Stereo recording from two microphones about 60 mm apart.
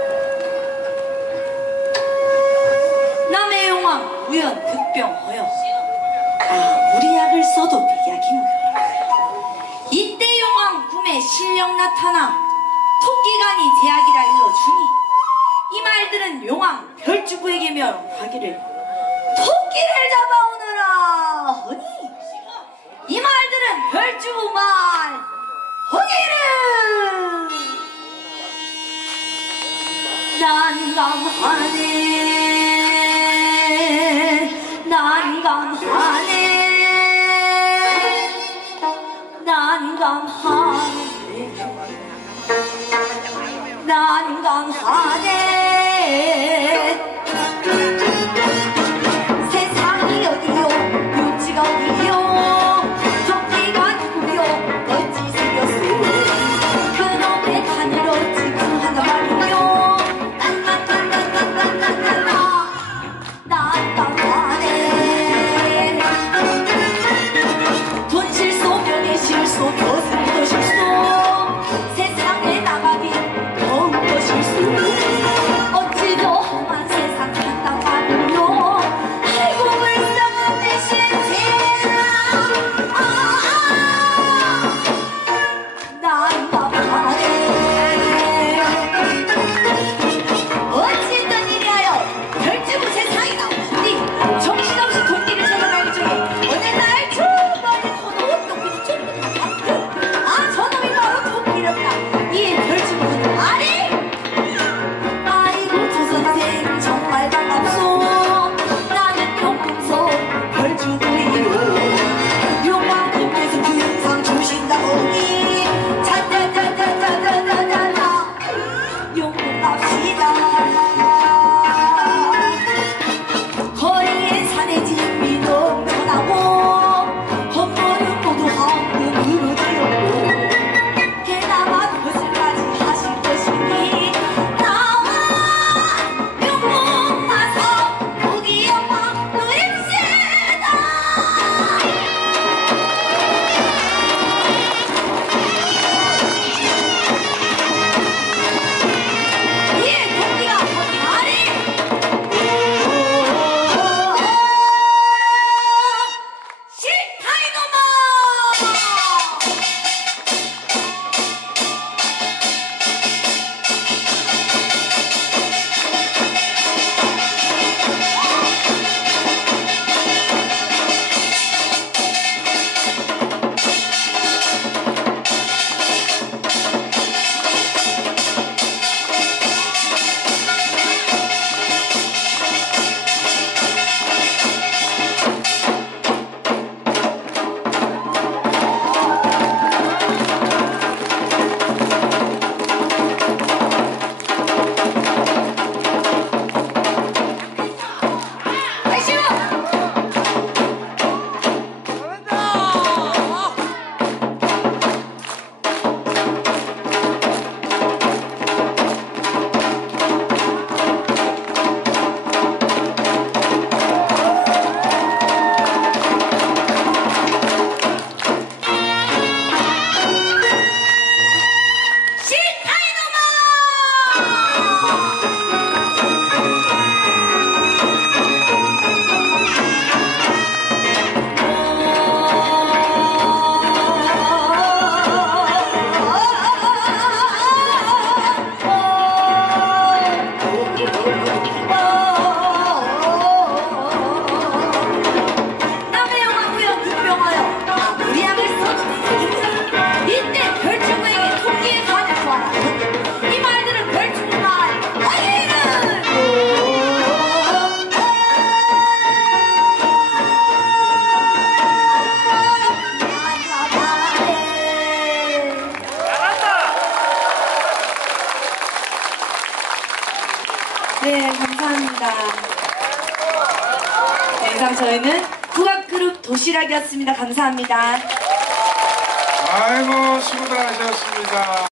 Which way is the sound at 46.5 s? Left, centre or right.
Left.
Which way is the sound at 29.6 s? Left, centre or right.
Right.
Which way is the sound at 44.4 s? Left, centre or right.
Left.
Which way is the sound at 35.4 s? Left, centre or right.
Left.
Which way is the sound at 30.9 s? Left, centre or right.
Left.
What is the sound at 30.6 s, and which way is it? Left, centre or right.
Carnatic music, right.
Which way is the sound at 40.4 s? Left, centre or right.
Left.